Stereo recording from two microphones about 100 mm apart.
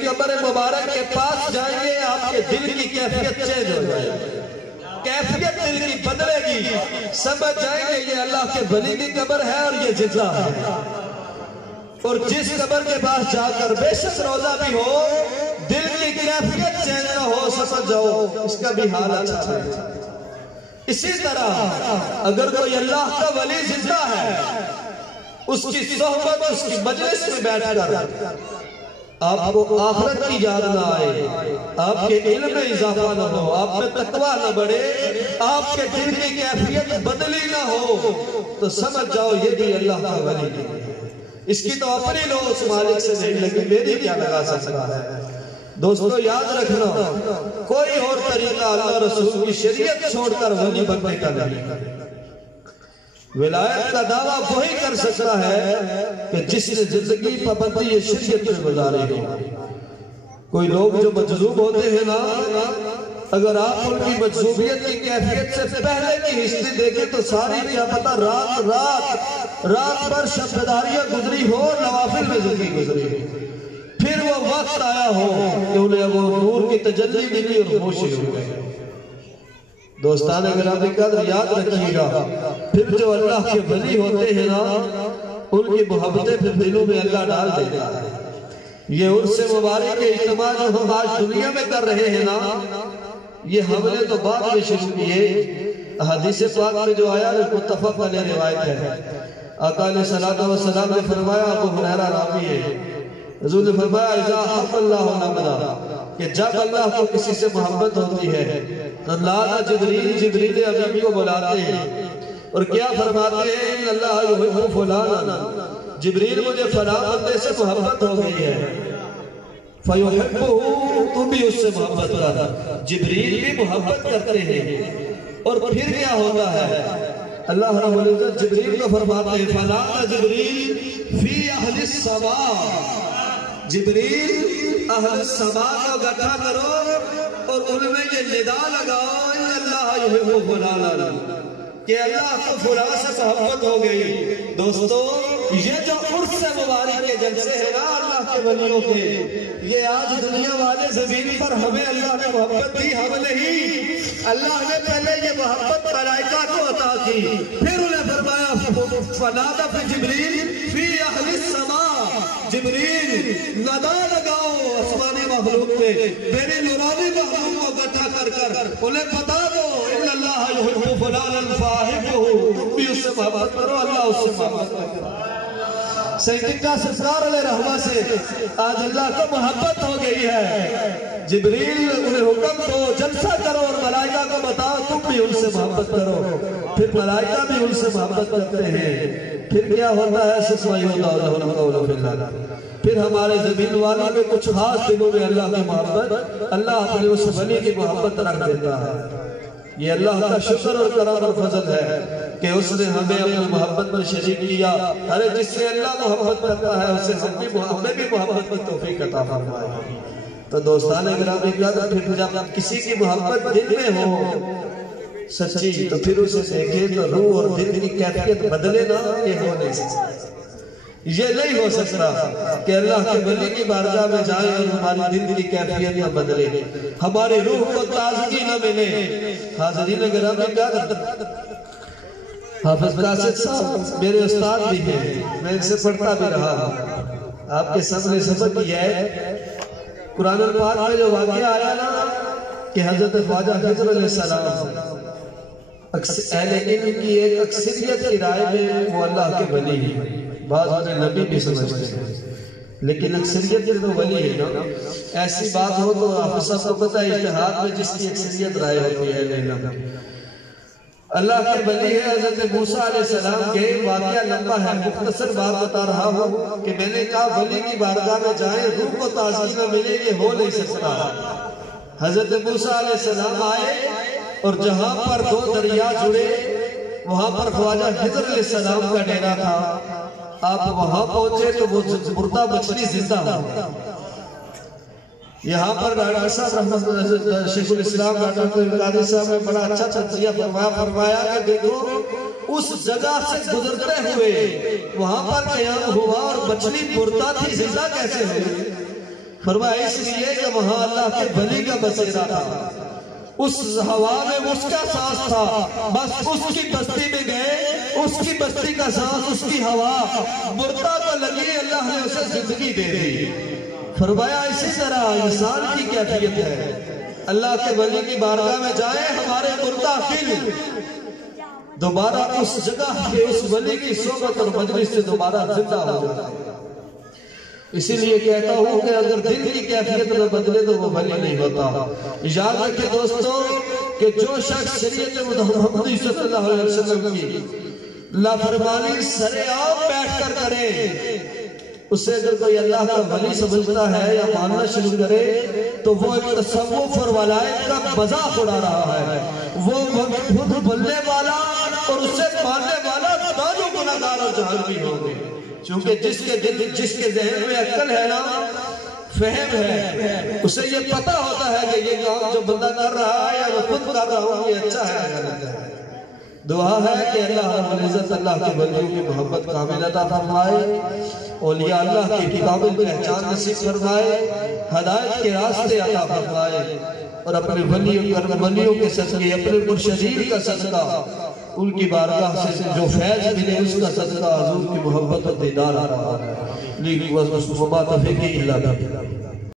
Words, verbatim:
कब्र मुबारक के पास जाएंगे, आपके दिल की कैफियत चेंज हो जाएगी, कैफियत दिल की बदलेगी, समझ जाएंगे ये अल्लाह के वली की कब्र है और ये जिंदा है। और जिस कब्र के पास जाकर बेशक रोजा भी हो, दिल की कैफियत चेंज ना हो, समझ जाओ इसका भी हाल अच्छा है। इसी तरह अगर कोई अल्लाह का वली जिंदा है, उसकी सोहबत, उसकी मजलिस में बैठकर आपको आखिरत की याद ना आए, आपके इल्म में इजाफा ना हो, आप में तकवा ना बढ़े, आपके दिल की कैफियत बदली ना हो, तो समझ जाओ ये भी अल्लाह का वली है। इसकी तो अपनी लो उस मालिक से नहीं लगी, मेरी क्या लगा सकता है। दोस्तों याद रखना, कोई और तरीका अल्लाह रसूल की शरीयत छोड़कर वली बनने का नहीं। विलायत का दावा वही कर सकता है कि जिसने जिंदगी पाबंदी शरीयत में गुजारी हो। कोई लोग जो मजलूब होते हैं ना, अगर आप उनकी मजलूबियत की कैफियत से पहले की हिस्ट्री देखें तो सारी क्या पता रात रात रात भर शब्दारियां गुजरी हो, नवाफिल में जिंदगी गुजरी हो, फिर वो वक्त आया हो कि उन्हें वो नूर की तजल्ली मिली और होश हो गए। दोस्तान गिरामी कदर याद रखिएगा, फिर जो अल्लाह के वली होते हैं ना, उनकी मोहब्बतें फिर दिलों में अल्लाह डाल देता है। ये उर्से मुबारक के इज्तिमा जो हम आज दुनिया में कर रहे हैं ना, ये हमने तो बाद में शुरू किए। हदीस पाक में जो आया मुत्तफक वाली रिवायत है, आका अलैहिस्सलातु वस्सलाम ने फरमाया, अबू हुरैरा रावी है, हुजूर ने फरमाया इज़ा अहब्बल्लाहु अमरा, कि जब अल्लाह को किसी से मोहब्बत होती है तो लाना जिब्रील जिब्रील अमीन को बुलाते हैं और क्या फरमाते हैं, अल्लाह युहिब्बु फलाना, जिब्रील मुझे फलां बंदे से मोहब्बत हो गई है, फयुहिब्बुहु, तू भी उससे मोहब्बत कर। जिब्रील भी मोहब्बत करते हैं। और फिर क्या होता है, अल्लाह रब्बुल इज्जत जिब्रील को फरमाते हैं, फलाना जिब्रील फी अहलिस समा, जिब्रील अहलिस समा को इकट्ठा करो और उनमें ये निदा लगाओ, अल्लाह युहिब्बु फलाना, कि अल्लाह को फलां से मोहब्बत हो गई। दोस्तों ये जो उर्स मुबारक के जलसे है ना अल्लाह के वलियों के, ये आज दुनिया वाले जमीन पर हमें अल्लाह ने मोहब्बत दी, हम नहीं, अल्लाह ने पहले ये मोहब्बत मलाइका को अता की, फिर उन्हें फरमाया फनादा फी जिब्रील फी अहलिस समा, जिब्रील नदा लगाओ आसमानी मखलूक पे, मेरे नूरानी मखलूक को इकट्ठा कर कर उन्हें बता दो, इन्नल्लाह युहिब्बु फलाना फाहिब्बुहु, भी उससे मोहब्बत करो, अल्लाह उससे मोहब्बत करेगा। सैयदना सरकार अलैहि रहमा से आज अल्लाह को मोहब्बत हो गई है। जिब्रील उन्हें हुक्म दो, जलसा करो और मलाइका को बताओ तुम भी उनसे मोहब्बत करो, फिर मलाइका भी उनसे मोहब्बत करते हैं। फिर क्या होता है, फिर हमारे जमीन वालों में कुछ खास दिनों में अल्लाह की मोहब्बत, अल्लाह अपने उस वली की मोहब्बत रख देता है। ये अल्लाह का शुक्र और करम और फजल है कि उसने हमें अपनी मोहब्बत में शरीक किया। अरे जिससे अल्लाह मोहब्बत करता है उससे हम भी हमें भी मोहब्बत की तौफीक अता फरमाए। तो दोस्तान गिरामी फिर जब किसी की मोहब्बत दिल में हो सच्ची तो फिर उसे देखे तो रूह और दिल की कैफियत बदले ना, ये हो नहीं सकता। ये नहीं हो सकता कि अल्लाह के वली की बारगाह में जाए और हमारी दिल की कैफियत न बदले, हमारी रूह को ताजगी न मिले। हाज़रीन गिरामी क्या करते हाफिज कासिद साहब मेरे उस्ताद भी हैं, मैं इनसे पढ़ता भी रहा हूँ। आपके सामने सबक यह है कुरान पाक में जो वाक़या आया ना कि हजरत ख्वाजा खिज़र अलैहिस्सलाम अहले इल्म की एक अक्सरियत की राय में वो अल्लाह के वली हैं, बाद में नबी भी समझते हैं, लेकिन अक्सरियत के तो वली है ना। ऐसी बात हो तो आप सबको पता है इज्तिहाद में जिसकी अक्सरियत राय होती है अल्लाह के वली है। हज़रत मूसा अलैहिस्सलाम के वाक़या लंबा है, मुख्तसर बात बता रहा हूँ कि मैंने कहा वली की बारगाह में जाए रूह को ताज़गी न मिले, ये हो नहीं सकता। हज़रत मूसा अलैहिस्सलाम आए और जहाँ पर दो दरिया जुड़े वहाँ पर ख्वाजा खिज़र अलैहिस्सलाम का डेरा था। आप वहां पहुंचे तो वो मुर्दा मछली जिंदा हो। यहाँ पर डॉक्टर साहब शेखुल इस्लाम डॉक्टर कादिर साहब ने बड़ा अच्छा तज़किया फरमाया फरमाया कि देखो उस जगह से गुजरते हुए वहां पर क़याम हुआ और मछली मुर्दा थी, जिंदा कैसे हुई? फरमाया इसलिए कि वहां अल्लाह के वली का बसेरा था, उस हवा में उसका सांस था, बस उसकी बस्ती में गए, उसकी बस्ती का सांस, उसकी हवा मुर्दा को लगी, अल्लाह ने उसे जिंदगी दे दी। फरमाया इसी तरह इंसान की कैफियत है, अल्लाह के वली की बारगाह में जाए हमारे मुर्दा दिल दोबारा उस जगह के उस वली की सोबत और मजलिस से दोबारा जिंदा हो जाता है। इसीलिए कहता हूँ कि अगर दिल की कैफियत न बदले तो वो वली नहीं होता। याद रखें दोस्तों कि जो शख्स शरीयत मुहम्मदी सल्लल्लाहु अलैहि वसल्लम की लाफरमानी सरेआम बैठकर करे, उससे अगर कोई अल्लाह का वली समझता है या मानना शुरू करे तो वो एक तसव्वुफ और वलायत का मजाक उड़ा रहा है। वो खुद बोलने वाला और उससे मानने वाला दोनों गुनाहगार और जहन्नमी होंगे, क्योंकि जिसके दिल जिसके ज़हन में अक्ल है ना, फहम है, उसे ये पता होता है कि ये काम जो बंदा कर रहा है या वो खुद कर रहा हो ये अच्छा है या गलत है। दुआ है कि अल्लाह रब्बुल इज्जत अल्लाह के वलियों की मोहब्बत कामिल अता फरमाए, औलिया अल्लाह की कामिल पहचान नसीब फरमाए, हदायत के रास्ते अता फरमाए और अपने वलियों वलियों के सदक़े, अपने मुर्शिदीन का सदका, उनकी बारगाह से जो फैज़ मिले उसका सदका हुज़ूर की मोहब्बत और दीदार आ रहा है।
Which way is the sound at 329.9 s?
10° right (ahead or behind).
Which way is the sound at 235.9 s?
25° right (ahead or behind).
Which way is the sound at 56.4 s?
40° left (ahead or behind).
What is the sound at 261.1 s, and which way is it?
A man's voice, 15° right (ahead or behind).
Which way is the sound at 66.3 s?
40° left (ahead or behind).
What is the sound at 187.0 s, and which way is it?
A man's voice, 20° right (ahead or behind).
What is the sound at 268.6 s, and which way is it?
A man's voice, 35° left (ahead or behind).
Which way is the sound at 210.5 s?
20° right (ahead or behind).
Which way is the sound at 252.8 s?
25° right (ahead or behind).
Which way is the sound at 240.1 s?
25° right (ahead or behind).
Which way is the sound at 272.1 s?
35° left (ahead or behind).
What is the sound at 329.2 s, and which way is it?
A man's voice, 40° left (ahead or behind).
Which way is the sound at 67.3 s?
30° right (ahead or behind).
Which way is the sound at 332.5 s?
40° left (ahead or behind).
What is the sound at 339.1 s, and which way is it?
A man's voice, 15° right (ahead or behind).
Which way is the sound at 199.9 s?
15° right (ahead or behind).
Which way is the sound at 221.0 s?
40° left (ahead or behind).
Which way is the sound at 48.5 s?
30° right (ahead or behind).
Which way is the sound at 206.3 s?
20° right (ahead or behind).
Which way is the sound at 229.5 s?
15° right (ahead or behind).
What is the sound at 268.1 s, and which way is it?
A man's voice, 30° right (ahead or behind).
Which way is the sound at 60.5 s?
25° right (ahead or behind).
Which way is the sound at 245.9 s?
20° right (ahead or behind).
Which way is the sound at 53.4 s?
25° right (ahead or behind).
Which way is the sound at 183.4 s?
25° right (ahead or behind).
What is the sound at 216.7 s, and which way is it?
A man's voice, 20° right (ahead or behind).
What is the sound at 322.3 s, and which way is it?
A man's voice, 35° left (ahead or behind).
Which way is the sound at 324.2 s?
15° right (ahead or behind).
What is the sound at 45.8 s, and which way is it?
A man's voice, 25° right (ahead or behind).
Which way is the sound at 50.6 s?
20° right (ahead or behind).